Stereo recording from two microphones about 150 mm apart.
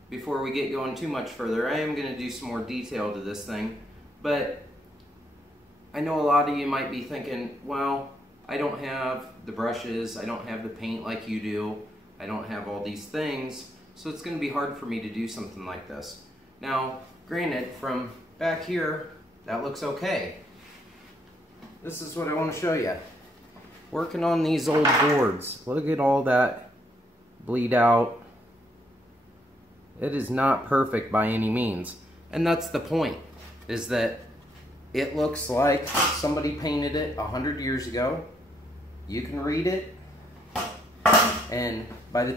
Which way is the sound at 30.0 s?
10° right (ahead or behind).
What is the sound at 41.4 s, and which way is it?
Speech, 20° left (ahead or behind).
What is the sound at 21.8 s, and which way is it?
Speech, 15° left (ahead or behind).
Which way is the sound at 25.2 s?
15° right (ahead or behind).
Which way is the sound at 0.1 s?
Centre (ahead or behind).